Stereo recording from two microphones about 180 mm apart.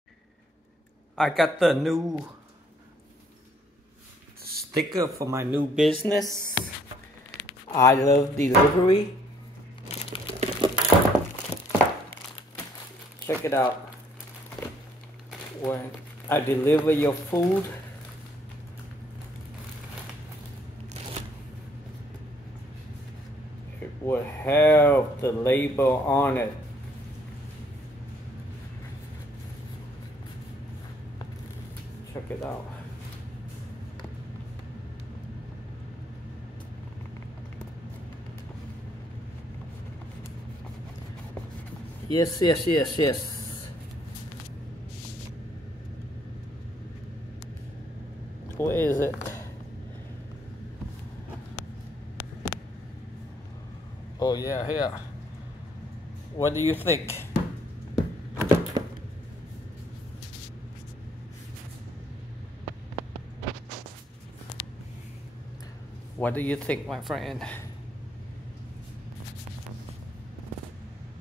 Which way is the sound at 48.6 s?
15° left (ahead or behind).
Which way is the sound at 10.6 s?
30° right (ahead or behind).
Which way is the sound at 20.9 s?
35° right (ahead or behind).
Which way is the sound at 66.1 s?
10° left (ahead or behind).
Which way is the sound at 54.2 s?
20° left (ahead or behind).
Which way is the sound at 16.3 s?
15° left (ahead or behind).